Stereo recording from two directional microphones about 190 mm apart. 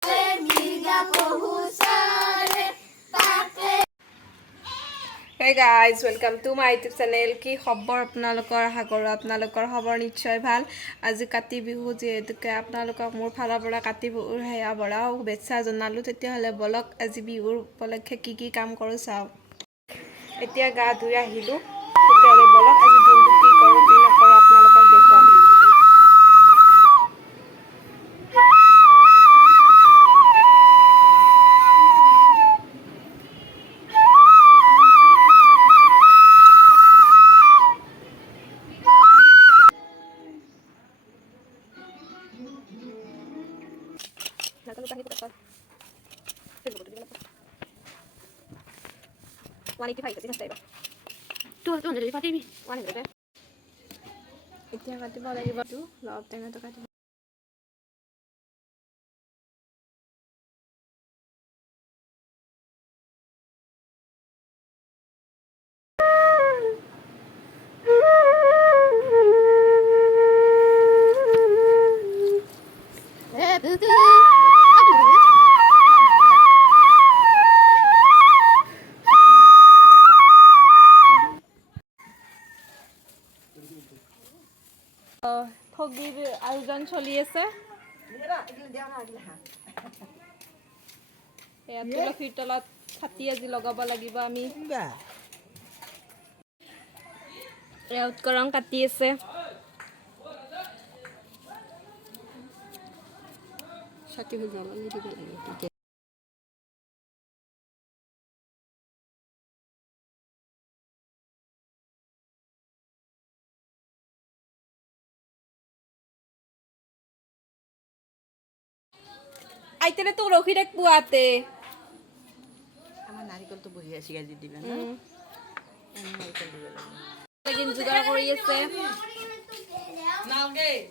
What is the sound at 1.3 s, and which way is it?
Hands, 15° right (ahead or behind).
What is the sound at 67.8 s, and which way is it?
Flute, 10° right (ahead or behind).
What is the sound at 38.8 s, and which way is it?
Whistle, 20° right (ahead or behind).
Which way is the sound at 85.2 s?
20° right (ahead or behind).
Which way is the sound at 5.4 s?
5° right (ahead or behind).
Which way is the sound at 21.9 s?
10° right (ahead or behind).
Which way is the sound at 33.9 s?
10° right (ahead or behind).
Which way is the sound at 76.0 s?
10° right (ahead or behind).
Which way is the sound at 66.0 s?
10° right (ahead or behind).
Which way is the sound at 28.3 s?
10° right (ahead or behind).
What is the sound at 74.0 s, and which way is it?
Music, 5° right (ahead or behind).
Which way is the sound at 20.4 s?
15° right (ahead or behind).